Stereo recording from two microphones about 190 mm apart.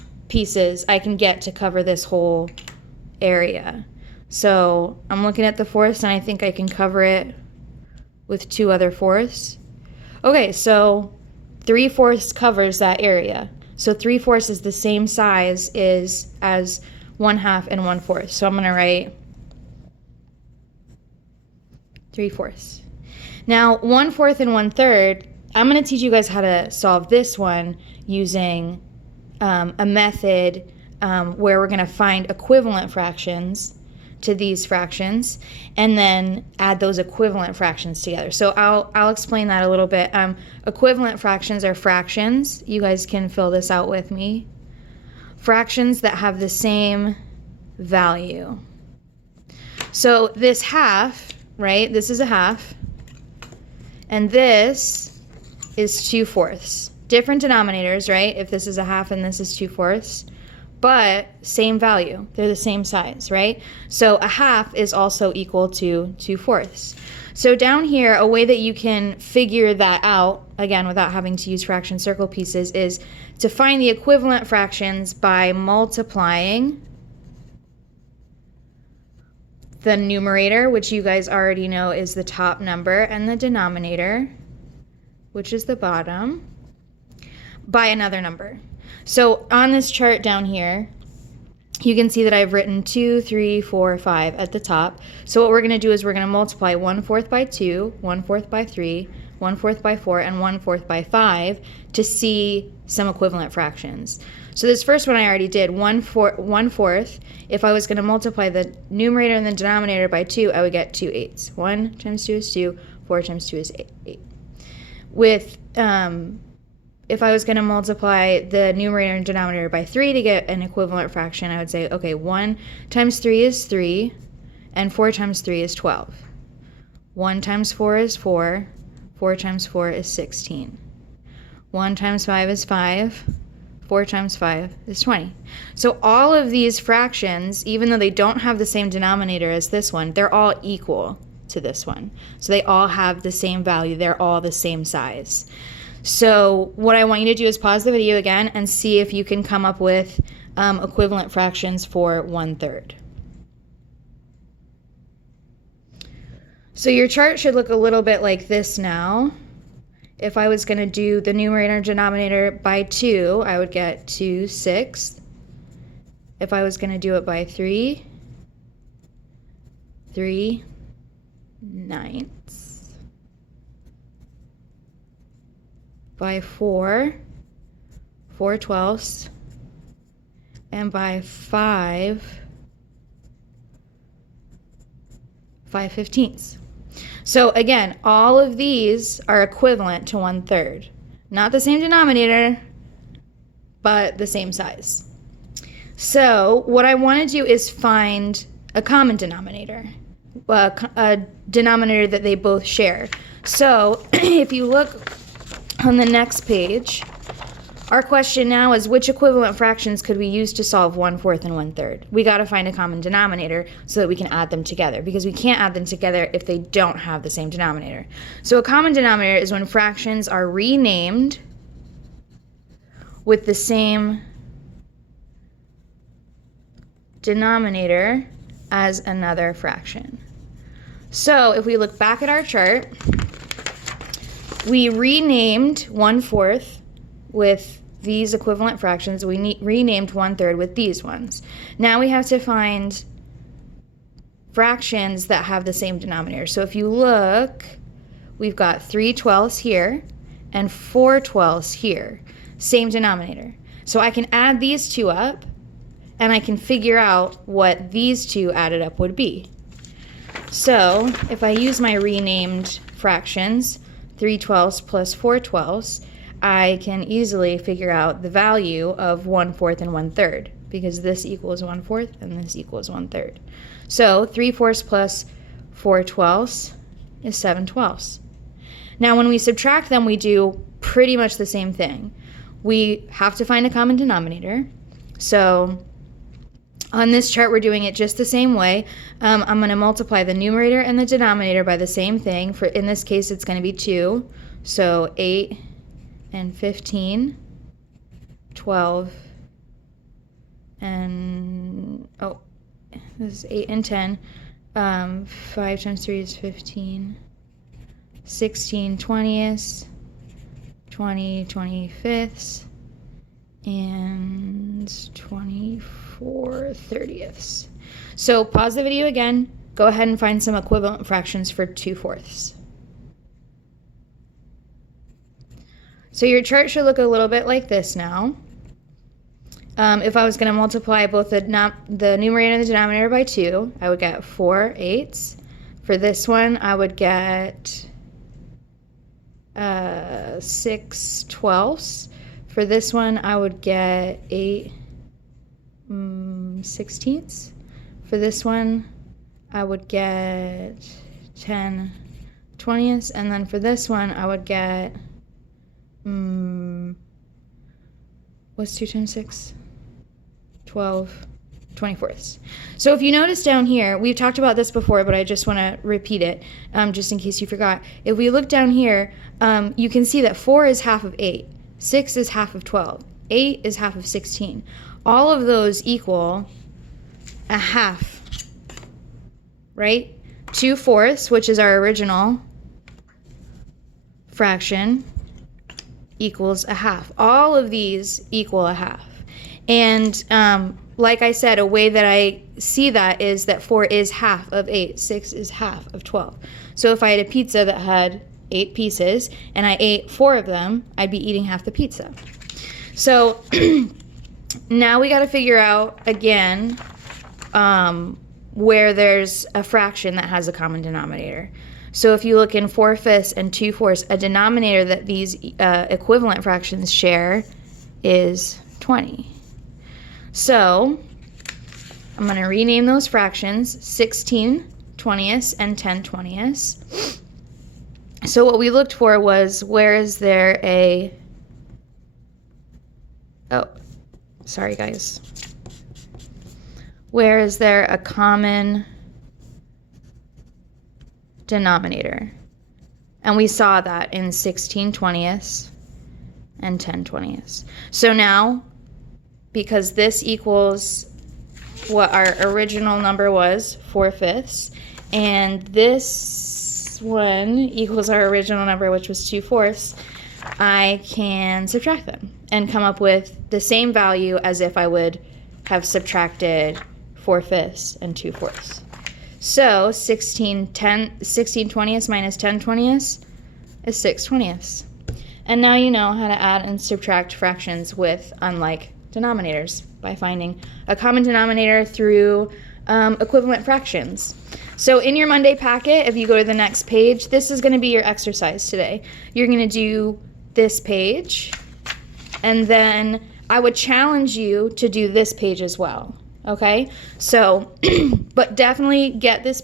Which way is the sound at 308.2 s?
45° right (ahead or behind).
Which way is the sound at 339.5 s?
45° right (ahead or behind).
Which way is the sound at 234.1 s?
45° right (ahead or behind).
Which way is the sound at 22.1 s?
50° right (ahead or behind).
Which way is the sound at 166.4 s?
45° right (ahead or behind).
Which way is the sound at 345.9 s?
50° right (ahead or behind).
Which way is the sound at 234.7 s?
40° right (ahead or behind).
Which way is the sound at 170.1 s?
45° right (ahead or behind).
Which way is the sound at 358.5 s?
50° right (ahead or behind).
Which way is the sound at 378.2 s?
Centre (ahead or behind).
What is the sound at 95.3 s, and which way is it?
Speech, 45° right (ahead or behind).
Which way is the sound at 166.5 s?
45° right (ahead or behind).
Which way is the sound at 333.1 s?
45° right (ahead or behind).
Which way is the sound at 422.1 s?
50° right (ahead or behind).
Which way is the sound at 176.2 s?
45° right (ahead or behind).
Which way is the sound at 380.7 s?
55° right (ahead or behind).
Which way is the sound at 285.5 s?
45° right (ahead or behind).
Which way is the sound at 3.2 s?
40° right (ahead or behind).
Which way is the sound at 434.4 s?
55° right (ahead or behind).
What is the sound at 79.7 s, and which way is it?
A woman's voice, 50° right (ahead or behind).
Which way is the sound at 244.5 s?
45° right (ahead or behind).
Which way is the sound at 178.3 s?
50° right (ahead or behind).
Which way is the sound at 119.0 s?
45° right (ahead or behind).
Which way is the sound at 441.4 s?
55° right (ahead or behind).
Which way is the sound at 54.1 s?
45° right (ahead or behind).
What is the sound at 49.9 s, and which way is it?
A woman's voice, 50° right (ahead or behind).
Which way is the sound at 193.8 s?
45° right (ahead or behind).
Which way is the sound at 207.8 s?
40° right (ahead or behind).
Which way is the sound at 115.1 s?
45° right (ahead or behind).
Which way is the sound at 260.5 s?
40° right (ahead or behind).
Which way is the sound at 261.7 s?
40° right (ahead or behind).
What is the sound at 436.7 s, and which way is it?
Speech, 55° right (ahead or behind).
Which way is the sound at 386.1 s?
50° right (ahead or behind).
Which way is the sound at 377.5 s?
45° right (ahead or behind).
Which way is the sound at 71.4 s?
45° right (ahead or behind).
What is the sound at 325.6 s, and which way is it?
Speech, 45° right (ahead or behind).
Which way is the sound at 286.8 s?
45° right (ahead or behind).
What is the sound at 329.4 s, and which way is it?
Speech, 45° right (ahead or behind).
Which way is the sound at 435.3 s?
Centre (ahead or behind).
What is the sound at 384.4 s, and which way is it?
A woman's voice, 50° right (ahead or behind).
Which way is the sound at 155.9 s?
45° right (ahead or behind).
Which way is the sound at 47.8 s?
45° right (ahead or behind).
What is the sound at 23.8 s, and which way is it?
A woman's voice, 45° right (ahead or behind).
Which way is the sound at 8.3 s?
45° right (ahead or behind).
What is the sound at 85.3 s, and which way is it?
A woman's voice, 50° right (ahead or behind).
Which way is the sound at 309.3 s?
45° right (ahead or behind).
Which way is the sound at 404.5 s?
45° right (ahead or behind).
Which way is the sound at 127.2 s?
45° right (ahead or behind).